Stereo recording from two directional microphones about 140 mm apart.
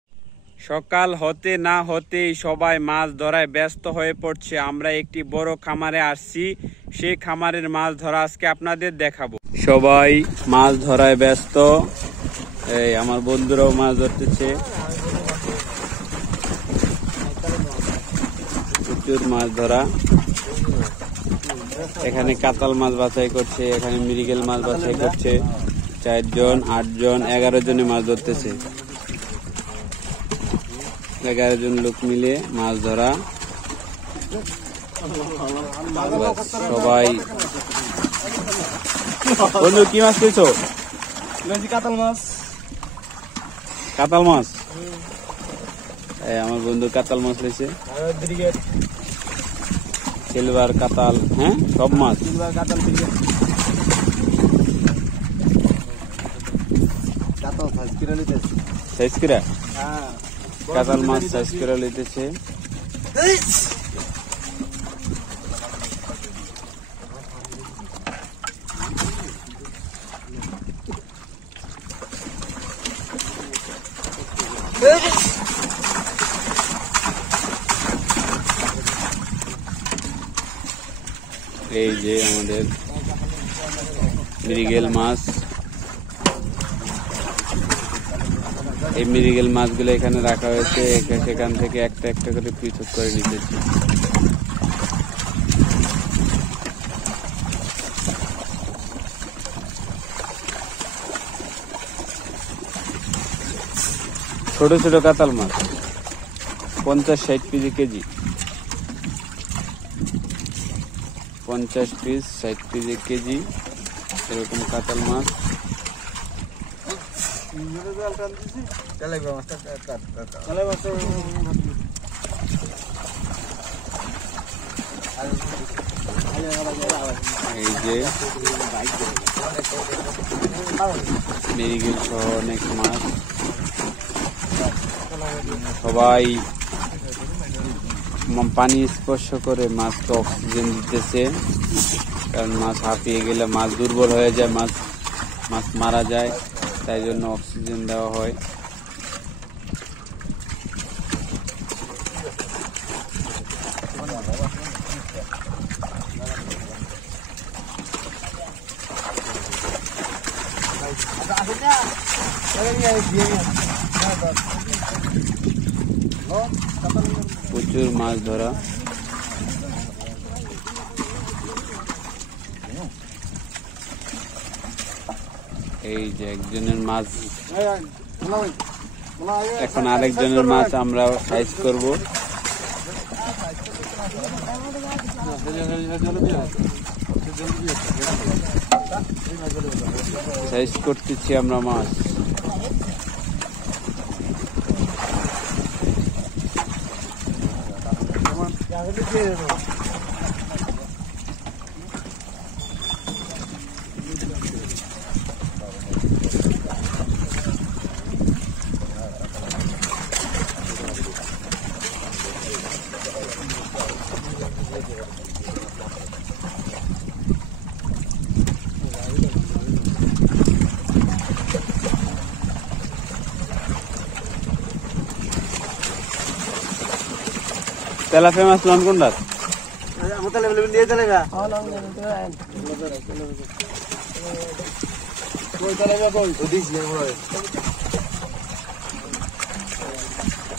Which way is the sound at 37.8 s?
25° left (ahead or behind).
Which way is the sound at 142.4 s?
Centre (ahead or behind).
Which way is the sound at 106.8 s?
Centre (ahead or behind).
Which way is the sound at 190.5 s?
5° left (ahead or behind).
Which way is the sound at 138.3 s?
Centre (ahead or behind).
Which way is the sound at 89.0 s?
5° right (ahead or behind).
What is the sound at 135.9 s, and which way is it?
Speech, centre (ahead or behind).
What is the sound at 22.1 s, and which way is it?
Speech, 25° right (ahead or behind).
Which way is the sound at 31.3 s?
30° right (ahead or behind).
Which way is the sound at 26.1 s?
25° right (ahead or behind).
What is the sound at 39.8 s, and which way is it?
Speech, 20° right (ahead or behind).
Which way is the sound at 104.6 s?
5° left (ahead or behind).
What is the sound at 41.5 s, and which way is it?
Speech, centre (ahead or behind).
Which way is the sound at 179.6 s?
10° left (ahead or behind).